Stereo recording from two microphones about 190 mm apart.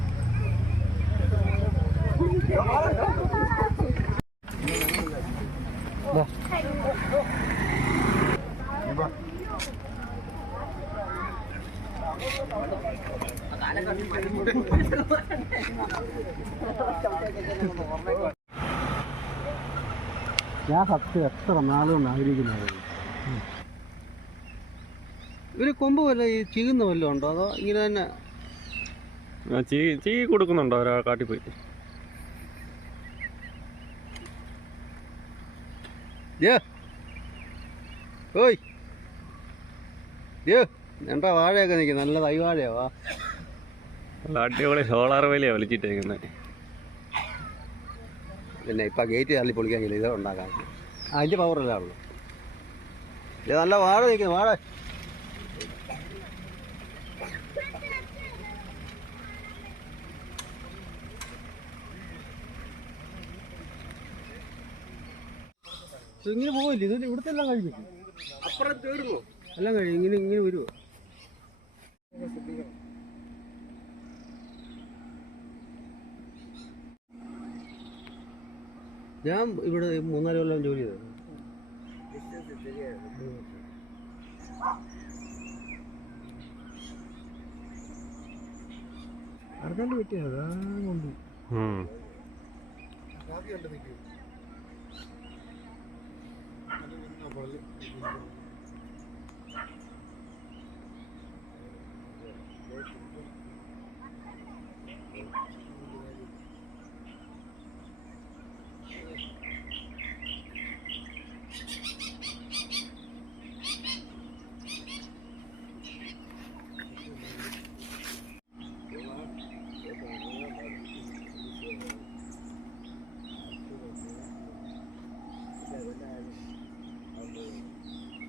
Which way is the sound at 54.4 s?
35° left (ahead or behind).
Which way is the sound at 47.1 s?
90° left.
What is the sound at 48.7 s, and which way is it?
Speech, 45° left (ahead or behind).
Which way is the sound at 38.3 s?
45° left (ahead or behind).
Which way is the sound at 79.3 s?
90° left.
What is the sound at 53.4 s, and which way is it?
Speech, 40° left (ahead or behind).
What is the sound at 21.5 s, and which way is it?
Speech, 50° right (ahead or behind).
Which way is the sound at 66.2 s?
30° right (ahead or behind).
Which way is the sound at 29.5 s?
5° right (ahead or behind).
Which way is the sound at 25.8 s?
60° left (ahead or behind).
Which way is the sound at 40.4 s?
45° left (ahead or behind).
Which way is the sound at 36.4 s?
50° left (ahead or behind).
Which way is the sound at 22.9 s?
30° left (ahead or behind).